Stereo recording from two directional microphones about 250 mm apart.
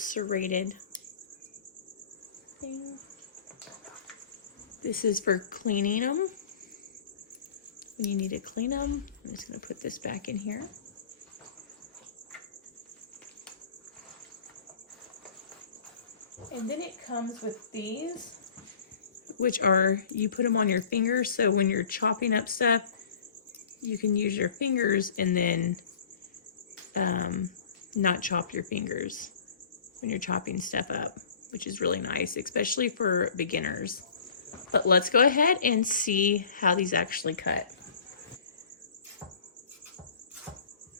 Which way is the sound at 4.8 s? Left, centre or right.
Left.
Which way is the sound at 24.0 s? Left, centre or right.
Left.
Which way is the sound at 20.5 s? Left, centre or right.
Left.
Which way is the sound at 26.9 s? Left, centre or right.
Left.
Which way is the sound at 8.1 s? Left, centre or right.
Left.